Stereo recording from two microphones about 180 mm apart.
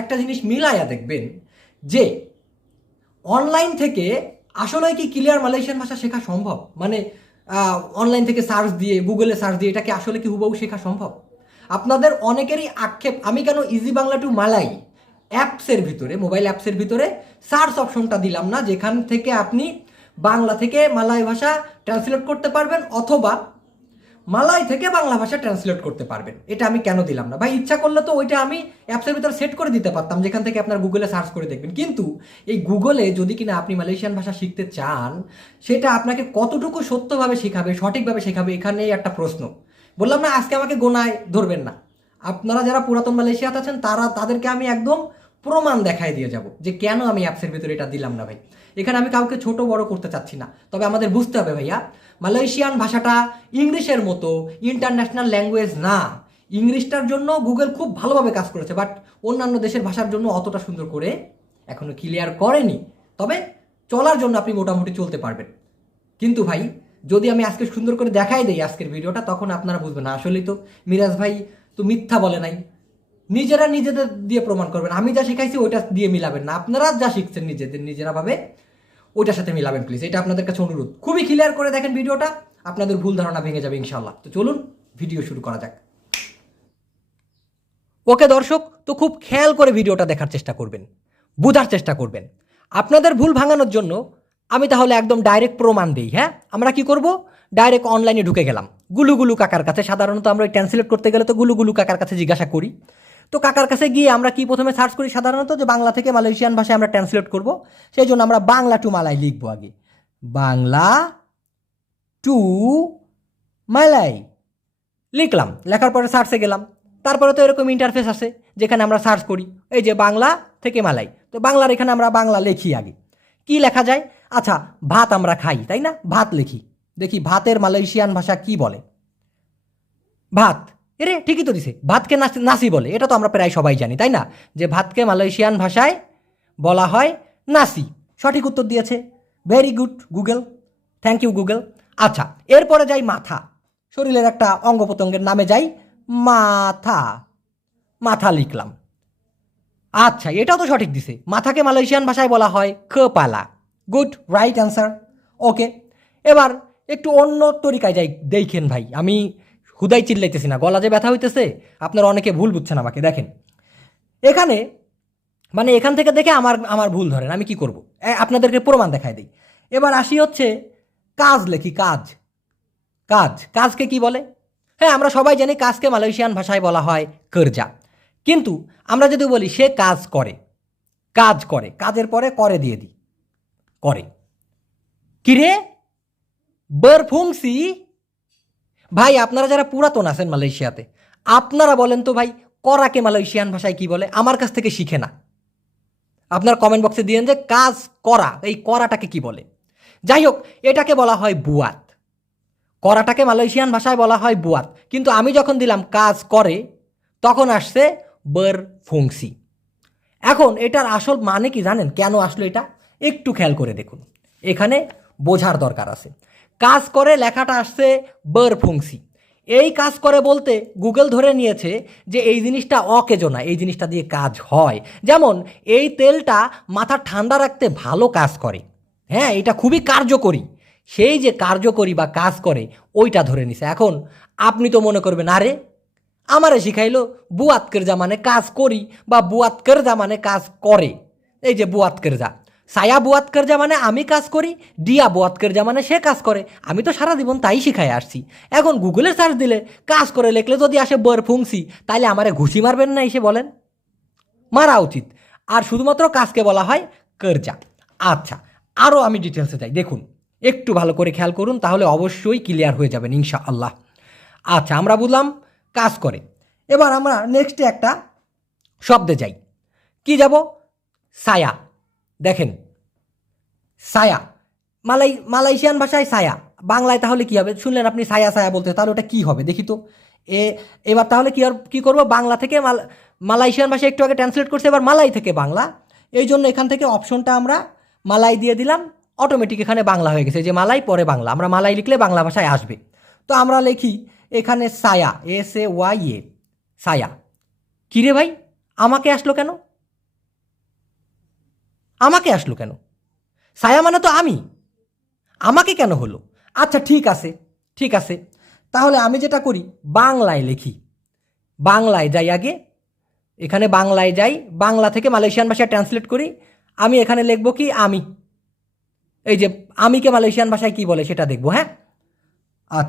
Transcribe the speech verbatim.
একটা জিনিস মিলাইয়া দেখবেন যে অনলাইন থেকে আসলে কি ক্লিয়ার মালয়েশিয়ান ভাষা শেখা সম্ভব? মানে অনলাইন থেকে সার্চ দিয়ে, গুগলে সার্চ দিয়ে এটাকে আসলে কি হুবহু শেখা সম্ভব? আপনাদের অনেকেরই আক্ষেপ, আমি কেন ইজি বাংলা টু মালাই অ্যাপসের ভিতরে, মোবাইল অ্যাপসের ভিতরে সার্চ অপশনটা দিলাম না, যেখান থেকে আপনি বাংলা থেকে মালয় ভাষা ট্রান্সলেট করতে পারবেন অথবা মালয় থেকে বাংলা ভাষা ট্রান্সলেট করতে পারবেন। এটা আমি কেন দিলাম না? ভাই ইচ্ছা করলে তো ওইটা আমি অ্যাপসের ভিতরে সেট করে দিতে পারতাম, যেখান থেকে আপনার গুগলে সার্চ করে দেখবেন। কিন্তু এই গুগলে যদি কিনা আপনি মালয়েশিয়ান ভাষা শিখতে চান, সেটা আপনাকে কতটুকু সত্যভাবে শেখাবে, সঠিকভাবে শেখাবে, এখানেই একটা প্রশ্ন। বললাম না আজকে আমাকে গোনায় ধরবেন না, আপনারা যারা পুরাতন মালয়েশিয়াতে আছেন তারা তাদেরকে আমি একদম প্রমাণ দেখায় দিয়ে যাব যে কেন আমি অ্যাপসের ভিতরে এটা দিলাম না। ভাই এখানে আমি কাউকে ছোট বড় করতে চাচ্ছি না, তবে আমাদের বুঝতে হবে ভাইয়া মালয়েশিয়ান ভাষাটা ইংলিশের মতো ইন্টারন্যাশনাল ল্যাঙ্গুয়েজ না। ইংলিশটার জন্য গুগল খুব ভালোভাবে কাজ করেছে, বাট অন্যান্য দেশের ভাষার জন্য অতটা সুন্দর করে এখনো ক্লিয়ার করেনি। তবে চলার জন্য আপনি মোটামুটি চলতে পারবেন। কিন্তু ভাই যদি আমি আজকে সুন্দর করে দেখাই দিই আজকের ভিডিওটা, তখন আপনারা বুঝবেন না আসলেই তো মিরাজ ভাই তো মিথ্যা বলে নাই। নিজেরা নিজেদের দিয়ে প্রমাণ করবেন, আমি যা শিখাইছি ওইটা দিয়ে মিলাবেন না, আপনারা যা শিখছেন নিজেদের নিজেরা ভাবে ওইটার সাথে মিলাবেন প্লিজ, এটা আপনাদের কাছে অনুরোধ। খুবই ক্লিয়ার করে দেখেন ভিডিওটা, আপনাদের ভুল ধারণা ভেঙে যাবে ইনশাআল্লাহ। তো চলুন ভিডিও শুরু করা যাক। ওকে দর্শক, তো খুব খেয়াল করে ভিডিওটা দেখার চেষ্টা করবেন, বোঝার চেষ্টা করবেন। আপনাদের ভুল ভাঙানোর জন্য আমি তাহলে একদম ডাইরেক্ট প্রমাণ দিই। হ্যাঁ, আমরা কি করব, ডাইরেক্ট অনলাইনে ঢুকে গেলাম গুলু গুলু কাকার কাছে। সাধারণত আমরা ট্রান্সলেট করতে গেলে তো গুলু গুলু কাকার কাছে জিজ্ঞাসা করি। তো কাকার কাছে গিয়ে আমরা কি প্রথমে সার্চ করি সাধারণত, যে বাংলা থেকে মালয়েশিয়ান ভাষায় আমরা ট্রান্সলেট করব। সেই জন্য আমরা বাংলা টু মালাই লিখবো আগে, বাংলা টু মালাই লিখলাম। লেখার পরে সার্চে গেলাম, তারপরে তো এরকম ইন্টারফেস আছে যেখানে আমরা সার্চ করি, এই যে বাংলা থেকে মালাই। তো বাংলার এখানে আমরা বাংলা লিখি আগে, কি লেখা যায়? আচ্ছা ভাত আমরা খাই, তাই না? ভাত লিখি, দেখি ভাতের মালয়েশিয়ান ভাষা কি বলে। ভাত, এরে ঠিকই তো দিছে, ভাতকে নাসি বলে। এটা তো আমরা প্রায় সবাই জানি, তাই না, যে ভাতকে মালয়েশিয়ান ভাষায় বলা হয় নাসি। সঠিক উত্তর দিয়েছে, very good Google, thank you Google. আচ্ছা এরপরে যাই মাথা, শরীরের একটা অঙ্গ প্রত্যঙ্গের নামে যাই, মাথা, মাথা লিখলাম। আচ্ছা এটাও তো সঠিক দিছে, মাথাকে মালয়েশিয়ান ভাষায় বলা হয় কপালা। Good, right answer. ওকে, এবার একটু অন্য তরিকায় যাই, দেখেন ভাই আমি হুদাই চিল্লাইতেছি না, গলা যে ব্যথা হইতেছে, আপনারা অনেকে ভুল বুঝছেন আমাকে। দেখেন এখানে, মানে এখান থেকে দেখে আমার আমার ভুল ধরেন, আমি কি করব, আপনাদেরকে প্রমাণ দেখাই দিই। এবার আসি হচ্ছে কাজ লেখি, কাজ, কাজ, কাজকে কি বলে? হ্যাঁ, আমরা সবাই জানি কাজকে মালয়েশিয়ান ভাষায় বলা হয় কার্জা। কিন্তু আমরা যদি বলি সে কাজ করে, কাজ করে, কাজের পরে করে দিয়ে দিই, করে। কিরে বারফুংসি? ভাই আপনারা যারা পুরাতন আছেন মালয়েশিয়াতে, আপনারা বলেন তো ভাই করাকে মালয়েশিয়ান ভাষায় কি বলে? আমার কাছ থেকে শিখে না, আপনার কমেন্ট বক্সে দিয়েন যে কাজ করা, এই করাটাকে কি বলে। যাই হোক, এটাকে বলা হয় বুয়াত। করাটাকে মালয়েশিয়ান ভাষায় বলা হয় বুয়াত, কিন্তু আমি যখন দিলাম কাজ করে তখন আসছে বারফুংসি। এখন এটার আসল মানে কি জানেন? কেন আসলো এটা একটু খেয়াল করে দেখুন, এখানে বোঝার দরকার আছে। কাজ করে লেখাটা আসছে বারফুংসি। এই কাজ করে বলতে গুগল ধরে নিয়েছে যে এই জিনিসটা অকেজো না, এই জিনিসটা দিয়ে কাজ হয়। যেমন এই তেলটা মাথা ঠান্ডা রাখতে ভালো কাজ করে, হ্যাঁ এটা খুবই কার্যকরী। সেই যে কার্যকরী বা কাজ করে ওইটা ধরে নিছে। এখন আপনি তো মনে করবেন আরে আমারে শিখাইলো বুয়াত কেরজা মানে কাজ করি, বা বুয়াত কেরজা মানে কাজ করে। এই যে বুয়াত কেরজা, সায়া বুয়াত কেরজা মানে আমি কাজ করি, ডিয়া বুয়াত কেরজা মানে সে কাজ করে। আমি তো সারা জীবন তাই শিখাই আসছি। এখন গুগলে সার্চ দিলে কাজ করে লিখলে যদি আসে বারফুংসি, তাইলে আমারে ঘুষি মারবেন না এসে বলেন? মারা উচিত। আর শুধুমাত্র কাজকে বলা হয় কেরজা। আচ্ছা, আরও আমি ডিটেলসে যাই, দেখুন একটু ভালো করে খেয়াল করুন, তাহলে অবশ্যই ক্লিয়ার হয়ে যাবেন ইনশাআল্লাহ। আচ্ছা, আমরা বুঝলাম কাজ করে। এবার আমরা নেক্সটে একটা শব্দে যাই। কি যাব? সায়া। দেখেন সায়া, মালাই মালয়েশিয়ান ভাষায় সায়া, বাংলায় তাহলে কি হবে? শুনলেন আপনি সায়া সায়া বলতে, তাহলে ওটা কি হবে দেখি তো। এ এবার তাহলে কি আর কি করবো? বাংলা থেকে মাল মালয়েশিয়ান ভাষায় একটু আগে ট্রান্সলেট করছে, এবার মালাই থেকে বাংলা। এই জন্য এখান থেকে অপশনটা আমরা মালাই দিয়ে দিলাম, অটোমেটিক এখানে বাংলা হয়ে গেছে। যে মালাই পরে বাংলা, আমরা মালাই লিখলে বাংলা ভাষায় আসবে। তো আমরা লিখি এখানে সায়া, এস এ ওয়াই এ, সায়া। কিরে ভাই আমাকে আসলো কেন? আমাকে আসলো কেন? সায়া মানে তো আমি, আমাকে কেন হলো? আচ্ছা ঠিক আছে, ঠিক আছে, তাহলে আমি যেটা করি বাংলায় লিখি। বাংলায় যাই আগে, এখানে বাংলায় যাই, বাংলা থেকে মালয়েশিয়ান ভাষায় ট্রান্সলেট করি। আমি এখানে লিখব কি আমি, এই যে আমিকে মালয়েশিয়ান ভাষায় কি বলে সেটা দেখব। হ্যাঁ আচ্ছা,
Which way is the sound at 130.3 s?
10° left (ahead or behind).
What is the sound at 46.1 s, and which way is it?
Speech, centre (ahead or behind).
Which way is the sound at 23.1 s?
5° left (ahead or behind).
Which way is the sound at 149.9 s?
5° left (ahead or behind).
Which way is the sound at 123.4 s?
5° left (ahead or behind).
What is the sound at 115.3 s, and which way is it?
A woman's voice, 10° left (ahead or behind).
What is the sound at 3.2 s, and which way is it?
Speech, 5° left (ahead or behind).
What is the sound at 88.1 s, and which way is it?
Speech, centre (ahead or behind).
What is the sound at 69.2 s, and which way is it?
Speech, 5° left (ahead or behind).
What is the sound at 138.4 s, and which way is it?
Speech, 15° left (ahead or behind).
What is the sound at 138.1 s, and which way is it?
Chopping, 15° left (ahead or behind).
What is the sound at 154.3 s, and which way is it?
Speech, 15° left (ahead or behind).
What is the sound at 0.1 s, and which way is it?
Speech, centre (ahead or behind).